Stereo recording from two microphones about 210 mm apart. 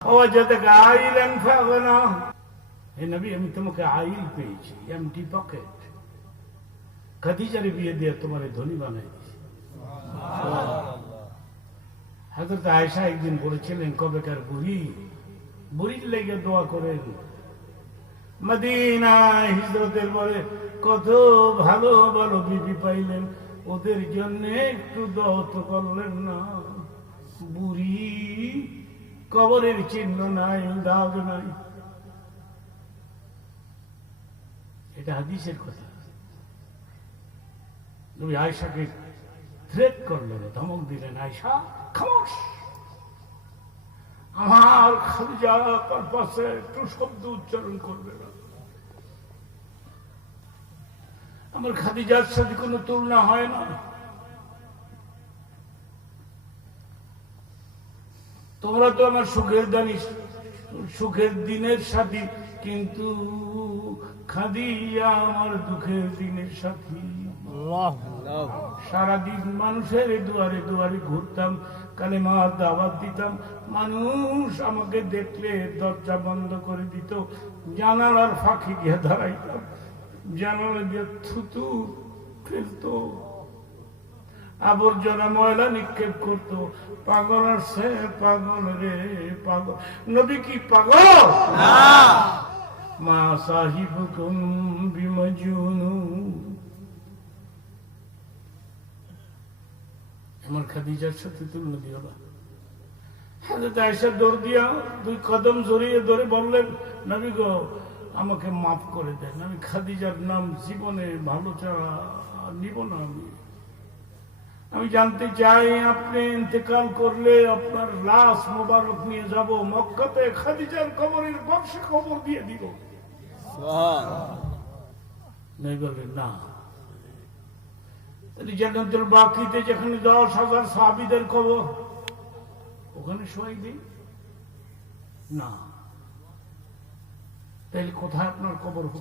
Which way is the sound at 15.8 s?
45° right (ahead or behind).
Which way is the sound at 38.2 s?
45° right (ahead or behind).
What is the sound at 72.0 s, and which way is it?
Mantra, 45° right (ahead or behind).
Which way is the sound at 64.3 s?
45° right (ahead or behind).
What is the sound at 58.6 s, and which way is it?
Music, 45° right (ahead or behind).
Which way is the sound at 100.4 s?
45° right (ahead or behind).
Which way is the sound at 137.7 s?
45° right (ahead or behind).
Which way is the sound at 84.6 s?
45° right (ahead or behind).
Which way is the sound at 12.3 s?
45° right (ahead or behind).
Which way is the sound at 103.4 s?
45° right (ahead or behind).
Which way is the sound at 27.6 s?
45° right (ahead or behind).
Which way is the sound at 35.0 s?
45° right (ahead or behind).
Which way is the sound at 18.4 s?
45° right (ahead or behind).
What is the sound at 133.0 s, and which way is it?
A man's voice, 50° right (ahead or behind).